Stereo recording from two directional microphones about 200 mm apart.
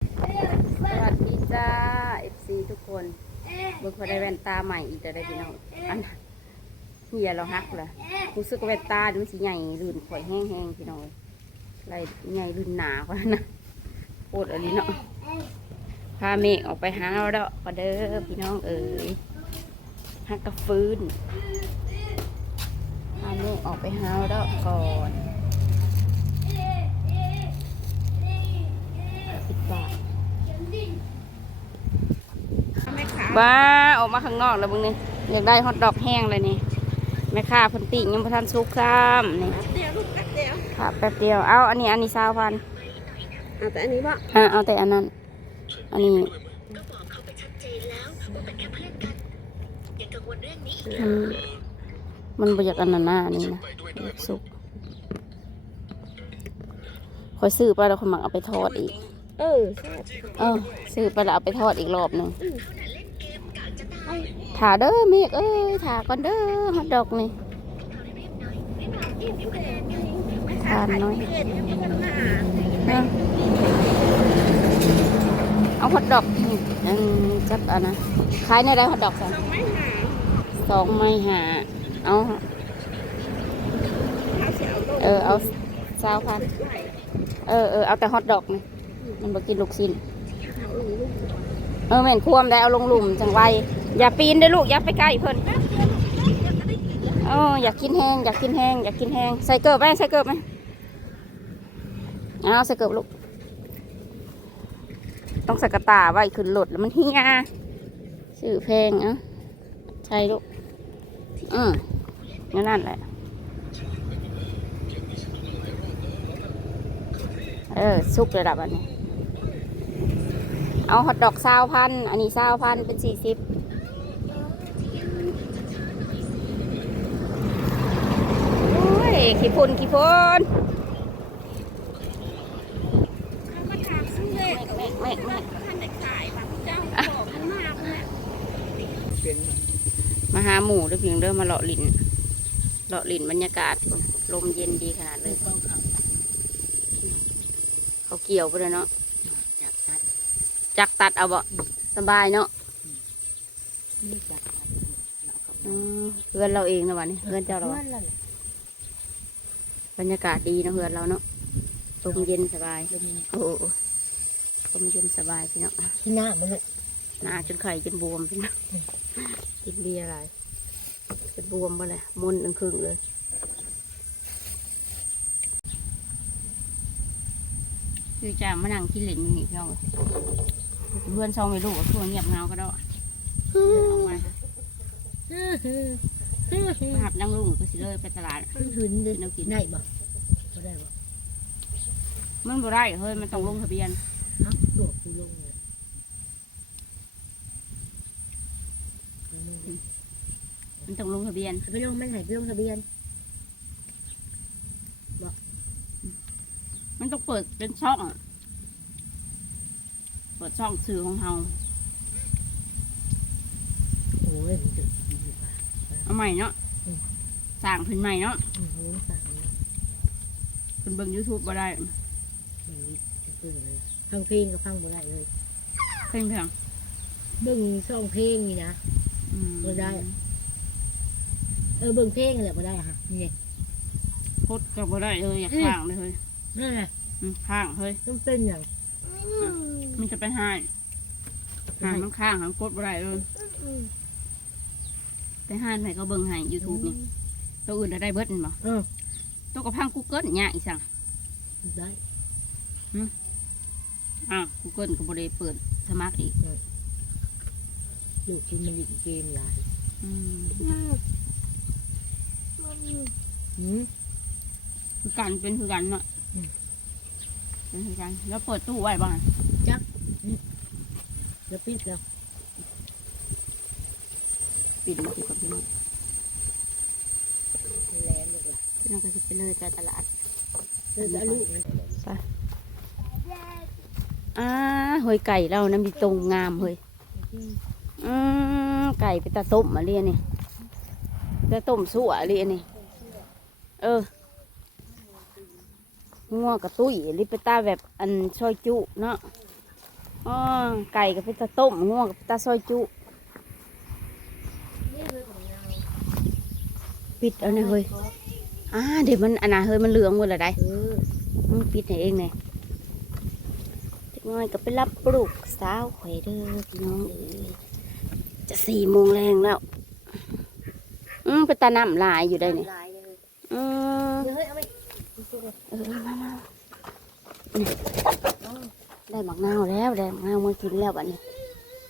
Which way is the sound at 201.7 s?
60° left (ahead or behind).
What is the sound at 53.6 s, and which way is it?
Speech, 60° left (ahead or behind).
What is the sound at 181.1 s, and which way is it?
Speech, 10° left (ahead or behind).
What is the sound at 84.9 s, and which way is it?
Speech, 20° left (ahead or behind).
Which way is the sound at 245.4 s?
10° left (ahead or behind).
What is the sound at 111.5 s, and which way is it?
Speech, 25° left (ahead or behind).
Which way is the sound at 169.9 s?
5° left (ahead or behind).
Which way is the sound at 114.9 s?
60° left (ahead or behind).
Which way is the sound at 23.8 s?
10° left (ahead or behind).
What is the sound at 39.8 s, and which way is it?
Vehicle, 60° left (ahead or behind).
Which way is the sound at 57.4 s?
20° left (ahead or behind).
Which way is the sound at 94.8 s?
10° left (ahead or behind).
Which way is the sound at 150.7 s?
Centre (ahead or behind).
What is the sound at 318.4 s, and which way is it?
Speech, 5° right (ahead or behind).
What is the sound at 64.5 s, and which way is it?
Speech, 10° left (ahead or behind).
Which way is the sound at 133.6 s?
55° left (ahead or behind).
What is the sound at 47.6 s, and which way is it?
Music, 60° left (ahead or behind).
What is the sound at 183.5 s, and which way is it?
Speech, 60° left (ahead or behind).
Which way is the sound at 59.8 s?
55° left (ahead or behind).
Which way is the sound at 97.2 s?
5° left (ahead or behind).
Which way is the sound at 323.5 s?
5° left (ahead or behind).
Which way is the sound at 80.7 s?
25° left (ahead or behind).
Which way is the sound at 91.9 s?
15° left (ahead or behind).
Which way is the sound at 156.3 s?
5° right (ahead or behind).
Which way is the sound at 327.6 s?
10° left (ahead or behind).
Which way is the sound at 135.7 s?
60° left (ahead or behind).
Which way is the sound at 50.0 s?
60° left (ahead or behind).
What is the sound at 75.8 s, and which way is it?
Speech, 10° left (ahead or behind).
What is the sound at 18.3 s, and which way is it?
Speech, centre (ahead or behind).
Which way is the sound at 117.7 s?
10° left (ahead or behind).